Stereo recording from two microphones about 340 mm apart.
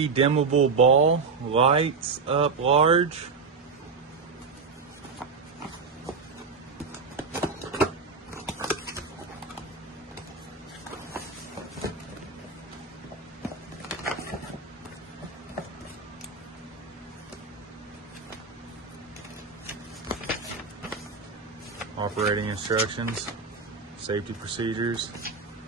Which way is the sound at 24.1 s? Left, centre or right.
Centre.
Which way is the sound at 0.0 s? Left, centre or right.
Centre.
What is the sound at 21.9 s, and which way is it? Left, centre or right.
Speech, centre.